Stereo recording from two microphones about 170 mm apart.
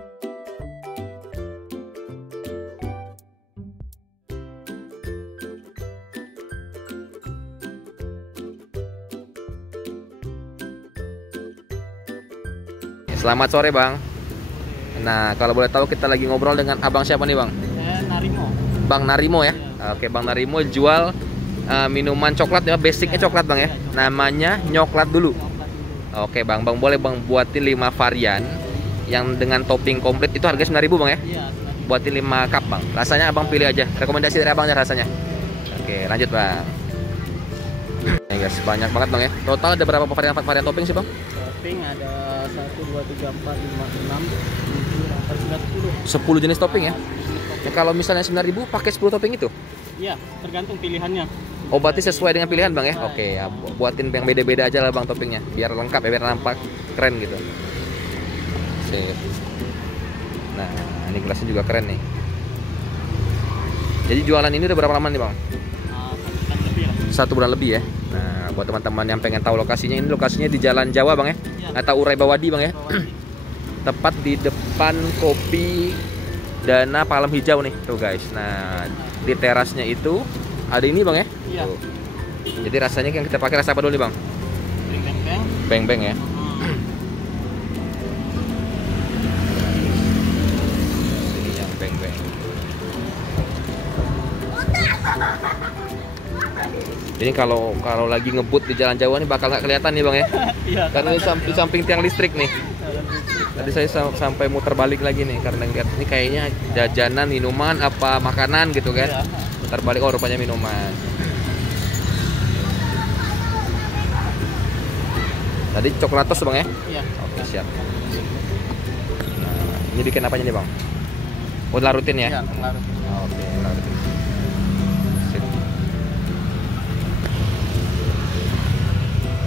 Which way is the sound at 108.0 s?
5° left (ahead or behind).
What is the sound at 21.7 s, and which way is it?
Speech, 5° left (ahead or behind).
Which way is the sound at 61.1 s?
15° left (ahead or behind).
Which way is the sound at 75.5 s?
50° left (ahead or behind).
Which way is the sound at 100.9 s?
25° left (ahead or behind).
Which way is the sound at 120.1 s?
15° left (ahead or behind).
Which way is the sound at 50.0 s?
40° right (ahead or behind).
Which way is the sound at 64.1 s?
10° left (ahead or behind).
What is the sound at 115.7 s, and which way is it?
Speech, 15° left (ahead or behind).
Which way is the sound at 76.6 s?
5° left (ahead or behind).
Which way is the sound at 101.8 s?
10° left (ahead or behind).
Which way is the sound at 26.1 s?
5° left (ahead or behind).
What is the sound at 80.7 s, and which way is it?
Speech, 20° left (ahead or behind).